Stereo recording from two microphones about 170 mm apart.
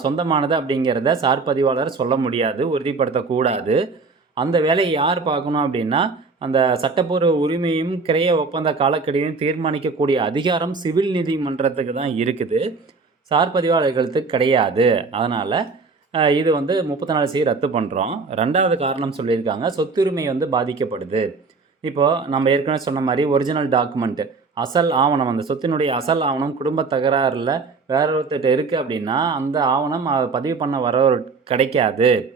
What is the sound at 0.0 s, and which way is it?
Speech, 25° right (ahead or behind).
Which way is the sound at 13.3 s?
25° right (ahead or behind).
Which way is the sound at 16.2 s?
30° right (ahead or behind).